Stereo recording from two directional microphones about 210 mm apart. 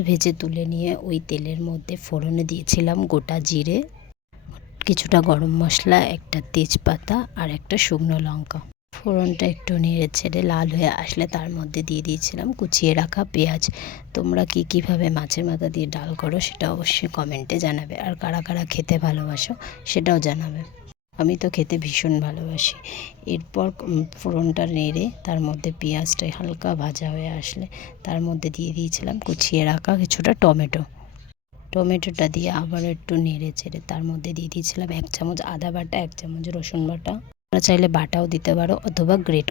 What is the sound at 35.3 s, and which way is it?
Speech, 35° left (ahead or behind).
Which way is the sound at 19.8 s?
40° left (ahead or behind).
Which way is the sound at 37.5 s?
45° left (ahead or behind).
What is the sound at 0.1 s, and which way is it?
Speech, 45° left (ahead or behind).